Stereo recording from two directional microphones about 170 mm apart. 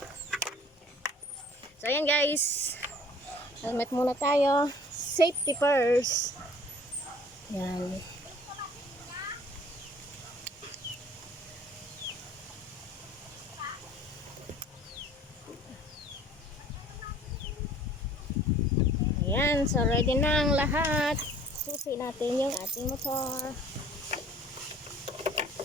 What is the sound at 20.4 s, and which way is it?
Speech, 10° right (ahead or behind).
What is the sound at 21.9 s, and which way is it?
Speech, 15° left (ahead or behind).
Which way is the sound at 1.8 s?
10° left (ahead or behind).